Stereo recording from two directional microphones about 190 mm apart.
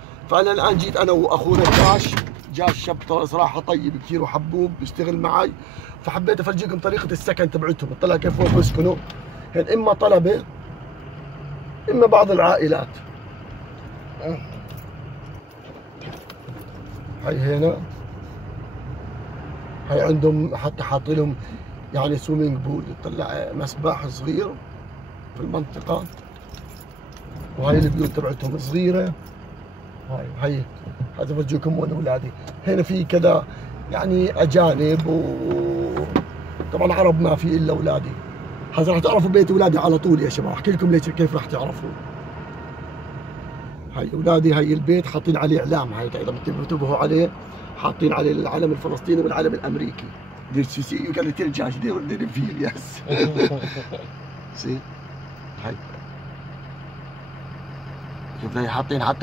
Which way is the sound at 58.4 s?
Centre (ahead or behind).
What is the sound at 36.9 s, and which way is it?
A man's voice, 15° right (ahead or behind).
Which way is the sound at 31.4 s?
25° right (ahead or behind).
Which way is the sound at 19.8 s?
20° right (ahead or behind).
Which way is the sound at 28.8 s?
15° right (ahead or behind).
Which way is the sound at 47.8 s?
5° right (ahead or behind).